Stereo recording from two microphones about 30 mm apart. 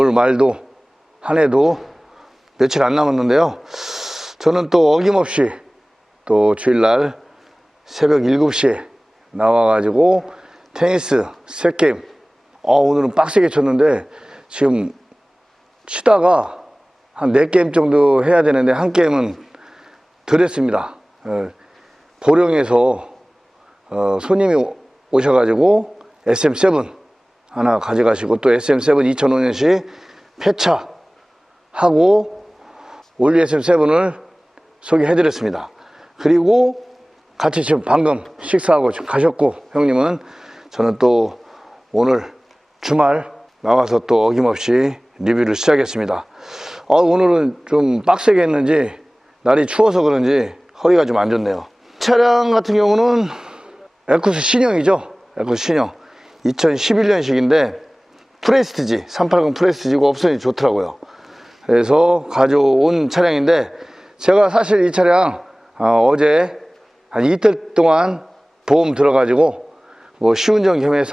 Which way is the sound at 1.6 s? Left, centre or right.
Centre.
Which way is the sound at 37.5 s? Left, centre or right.
Right.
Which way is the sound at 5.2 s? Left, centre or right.
Right.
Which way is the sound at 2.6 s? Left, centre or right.
Centre.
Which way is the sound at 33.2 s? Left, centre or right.
Right.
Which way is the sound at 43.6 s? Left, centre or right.
Centre.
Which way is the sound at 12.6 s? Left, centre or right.
Centre.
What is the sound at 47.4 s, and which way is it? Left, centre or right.
A man's voice, right.